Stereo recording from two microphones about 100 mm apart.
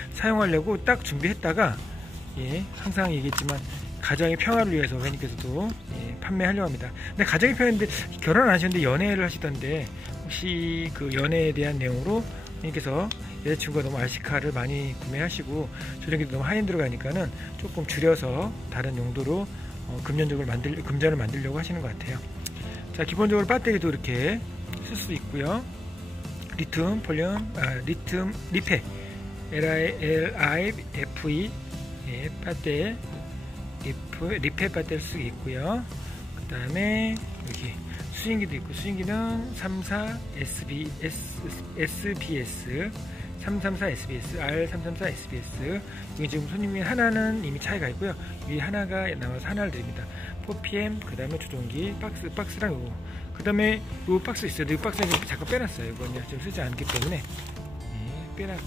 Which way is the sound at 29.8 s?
15° right (ahead or behind).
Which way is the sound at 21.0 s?
25° right (ahead or behind).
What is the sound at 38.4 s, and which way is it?
Speech, 10° right (ahead or behind).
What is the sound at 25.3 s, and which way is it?
Speech, centre (ahead or behind).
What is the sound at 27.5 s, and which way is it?
Speech, 5° right (ahead or behind).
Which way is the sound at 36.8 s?
20° right (ahead or behind).